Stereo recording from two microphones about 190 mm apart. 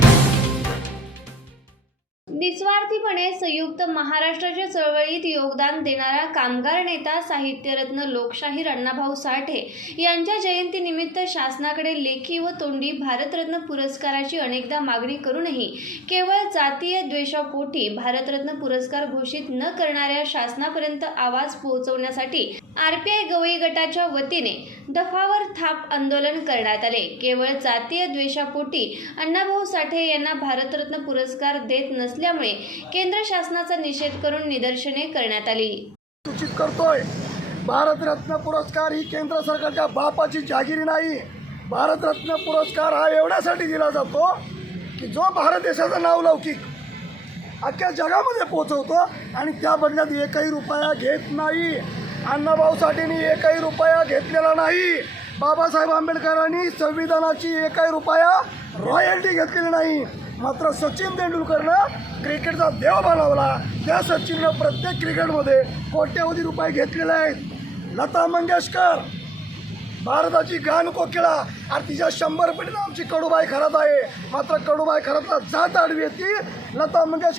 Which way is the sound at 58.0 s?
10° left (ahead or behind).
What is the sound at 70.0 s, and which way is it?
A man's voice, 10° left (ahead or behind).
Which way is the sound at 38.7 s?
15° left (ahead or behind).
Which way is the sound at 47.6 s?
5° left (ahead or behind).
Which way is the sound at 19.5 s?
40° right (ahead or behind).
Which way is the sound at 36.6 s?
10° left (ahead or behind).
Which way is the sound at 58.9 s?
15° left (ahead or behind).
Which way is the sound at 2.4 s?
40° right (ahead or behind).